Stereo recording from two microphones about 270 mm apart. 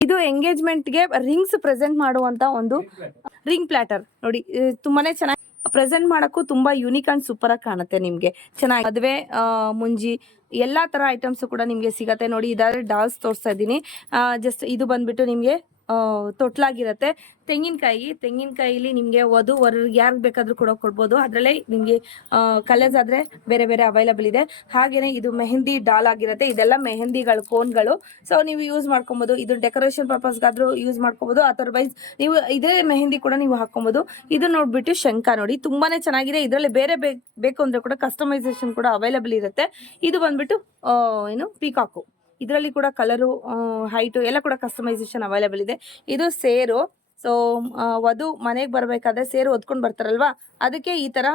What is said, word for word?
ಇದು ಎಂಗೇಜ್ಮೆಂಟ್ಗೆ rings present ಮಾಡುವಂತ ಒಂದು ರಿಂಗ್ ಪ್ಲಾಟರ್ ನೋಡಿ, ತುಂಬಾನೇ ಚೆನ್ನಾಗಿ ಪ್ರೆಸೆಂಟ್ ಮಾಡಕ್ಕೂ ತುಂಬಾ ಯೂನಿಕ್ ಅಂಡ್ ಸೂಪರ್ ಆಗಿ ಕಾಣುತ್ತೆ. ನಿಮ್ಗೆ ಚೆನ್ನಾಗಿ ಮದುವೆ ಮುಂಜಿ ಎಲ್ಲಾ ತರ ಐಟಮ್ಸ್ ಕೂಡ ನಿಮ್ಗೆ ಸಿಗತ್ತೆ ನೋಡಿ. ಇದಾದ್ರೆ ಡಾಲ್ಸ್ ತೋರಿಸ್ತಾ ಇದ್ದೀನಿ. ಜಸ್ಟ್ ಇದು ಬಂದ್ಬಿಟ್ಟು ನಿಮ್ಗೆ ತೊಟ್ಲಾಗಿರುತ್ತೆ. ತೆಂಗಿನಕಾಯಿ ತೆಂಗಿನಕಾಯಿಲಿ ನಿಮಗೆ ವಧು ವರರಿಗೆ ಯಾರಿಗೆ ಬೇಕಾದ್ರೂ ಕೂಡ ಕೊಡ್ಬೋದು. ಅದರಲ್ಲೇ ನಿಮಗೆ ಕಲರ್ಸ್ ಆದರೆ ಬೇರೆ ಬೇರೆ ಅವೈಲಬಲ್ ಇದೆ. ಹಾಗೆಯೇ ಇದು ಮೆಹಂದಿ ಡಾಲ್ ಆಗಿರುತ್ತೆ. ಇದೆಲ್ಲ ಮೆಹಂದಿಗಳು ಕೋನ್ಗಳು. ಸೊ ನೀವು ಯೂಸ್ ಮಾಡ್ಕೊಬೋದು. ಇದು ಡೆಕೋರೇಷನ್ ಪರ್ಪಸ್ಗಾದ್ರೂ ಯೂಸ್ ಮಾಡ್ಕೊಬೋದು. ಅದರ್ವೈಸ್ ನೀವು ಇದೇ ಮೆಹಂದಿ ಕೂಡ ನೀವು ಹಾಕೊಬೋದು. ಇದು ನೋಡ್ಬಿಟ್ಟು ಶಂಖ ನೋಡಿ, ತುಂಬಾನೇ ಚೆನ್ನಾಗಿದೆ. ಇದರಲ್ಲಿ ಬೇರೆ ಬೇಕು ಅಂದ್ರೆ ಕೂಡ ಕಸ್ಟಮೈಸೇಷನ್ ಕೂಡ ಅವೈಲಬಲ್ ಇರುತ್ತೆ. ಇದು ಬಂದ್ಬಿಟ್ಟು ಏನು ಪೀಕಾಕು, ಇದರಲ್ಲಿ ಕೂಡ ಕಲರು ಹೈಟು ಎಲ್ಲ ಕೂಡ ಕಸ್ಟಮೈಸೇಷನ್ ಅವೈಲೇಬಲ್ ಇದೆ. ಇದು ಸೇರು. ಸೊ ವಧು ಮನೆಗೆ ಬರಬೇಕಾದ್ರೆ ಸೇರು ಹೊದ್ಕೊಂಡು ಬರ್ತಾರಲ್ವಾ, ಅದಕ್ಕೆ ಈ ತರ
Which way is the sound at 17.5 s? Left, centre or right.
Centre.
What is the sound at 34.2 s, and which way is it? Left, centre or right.
Speech, centre.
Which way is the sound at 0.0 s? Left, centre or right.
Centre.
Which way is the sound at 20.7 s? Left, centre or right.
Left.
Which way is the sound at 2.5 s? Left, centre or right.
Right.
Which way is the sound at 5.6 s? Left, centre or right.
Centre.